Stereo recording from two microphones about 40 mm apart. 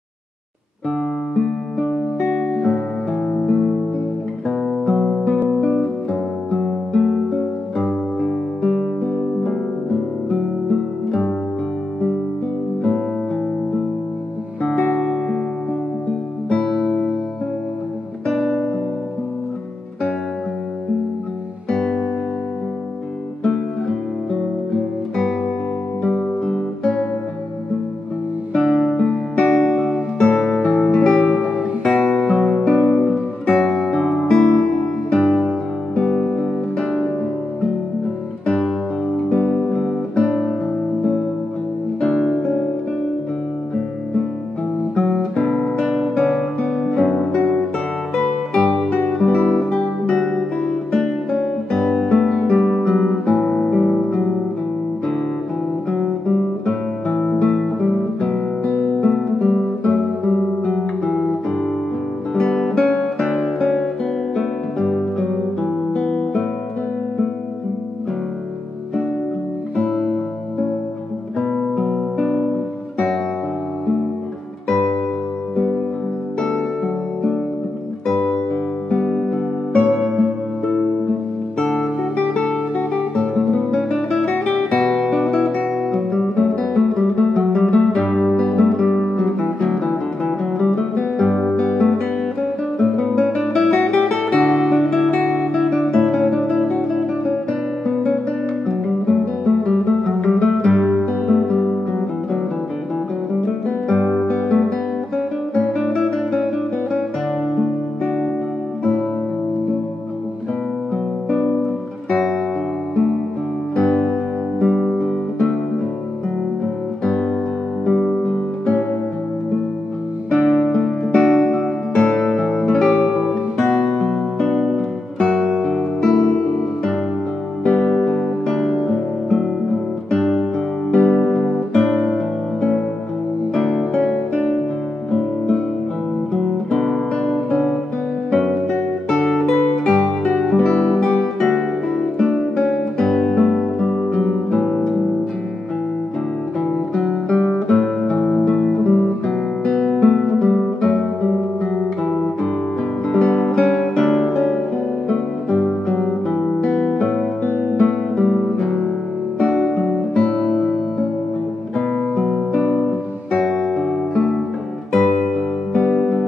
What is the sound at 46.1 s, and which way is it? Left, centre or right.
Music, centre.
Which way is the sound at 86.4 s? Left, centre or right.
Centre.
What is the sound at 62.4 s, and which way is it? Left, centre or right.
Guitar, centre.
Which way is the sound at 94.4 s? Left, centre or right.
Centre.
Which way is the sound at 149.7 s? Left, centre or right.
Centre.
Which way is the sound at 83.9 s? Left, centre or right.
Centre.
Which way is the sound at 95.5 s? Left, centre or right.
Centre.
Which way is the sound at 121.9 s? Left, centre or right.
Centre.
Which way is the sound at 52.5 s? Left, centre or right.
Centre.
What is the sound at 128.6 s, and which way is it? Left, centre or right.
Music, centre.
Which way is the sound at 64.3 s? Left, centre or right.
Centre.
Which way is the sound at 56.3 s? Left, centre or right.
Centre.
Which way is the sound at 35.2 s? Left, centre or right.
Centre.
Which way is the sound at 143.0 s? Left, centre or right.
Centre.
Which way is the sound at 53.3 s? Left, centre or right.
Left.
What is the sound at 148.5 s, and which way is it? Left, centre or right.
Guitar, centre.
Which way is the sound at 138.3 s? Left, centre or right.
Centre.